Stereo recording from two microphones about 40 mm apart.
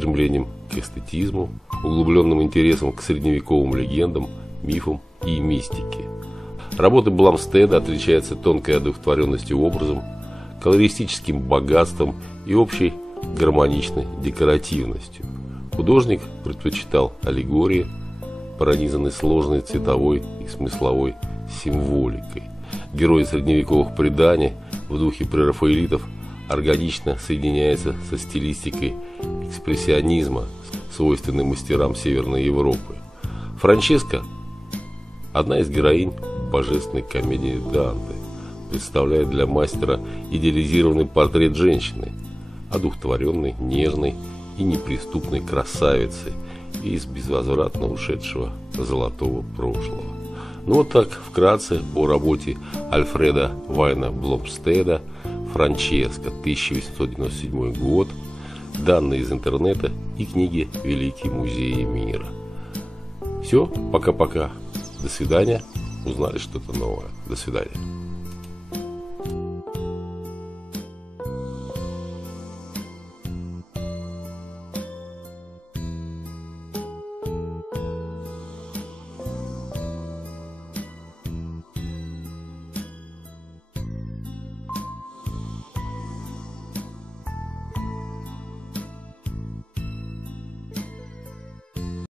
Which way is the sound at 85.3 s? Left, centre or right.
Left.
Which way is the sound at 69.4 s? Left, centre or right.
Left.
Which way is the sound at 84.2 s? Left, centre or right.
Left.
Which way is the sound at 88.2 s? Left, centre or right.
Left.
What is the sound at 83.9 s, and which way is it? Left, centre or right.
Music, centre.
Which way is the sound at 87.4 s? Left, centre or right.
Left.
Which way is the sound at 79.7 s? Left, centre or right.
Left.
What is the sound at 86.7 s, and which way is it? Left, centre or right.
Music, left.